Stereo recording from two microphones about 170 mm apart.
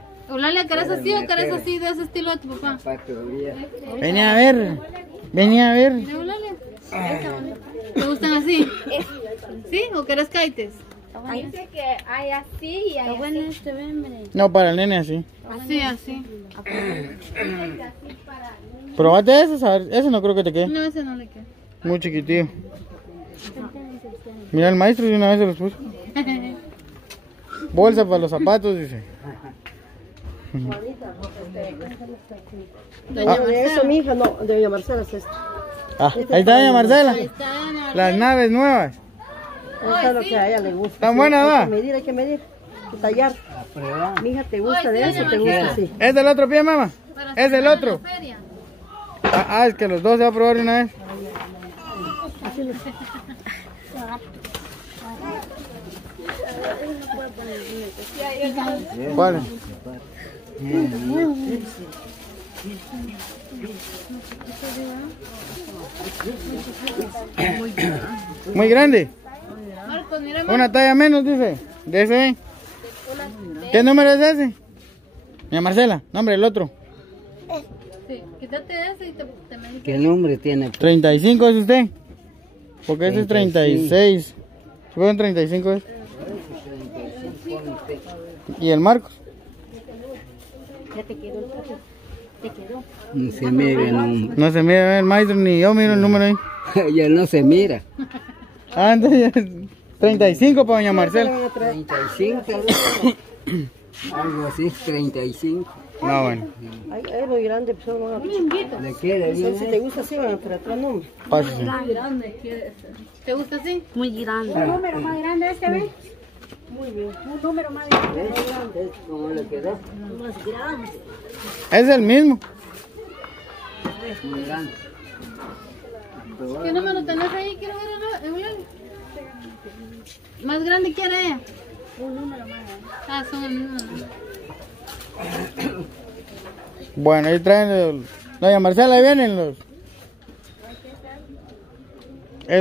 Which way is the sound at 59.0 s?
25° right (ahead or behind).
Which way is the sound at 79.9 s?
60° right (ahead or behind).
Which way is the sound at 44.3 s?
55° left (ahead or behind).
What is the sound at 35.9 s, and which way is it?
Speech, 30° right (ahead or behind).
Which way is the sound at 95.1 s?
10° right (ahead or behind).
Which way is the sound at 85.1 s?
15° right (ahead or behind).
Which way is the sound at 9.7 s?
45° left (ahead or behind).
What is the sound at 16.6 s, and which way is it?
Speech, 90° right.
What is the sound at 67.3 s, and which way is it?
A man's voice, 50° right (ahead or behind).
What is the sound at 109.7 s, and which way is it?
Speech, 70° right (ahead or behind).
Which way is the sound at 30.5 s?
10° right (ahead or behind).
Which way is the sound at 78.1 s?
55° left (ahead or behind).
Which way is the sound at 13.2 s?
70° right (ahead or behind).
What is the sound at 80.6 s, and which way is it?
Speech, 40° right (ahead or behind).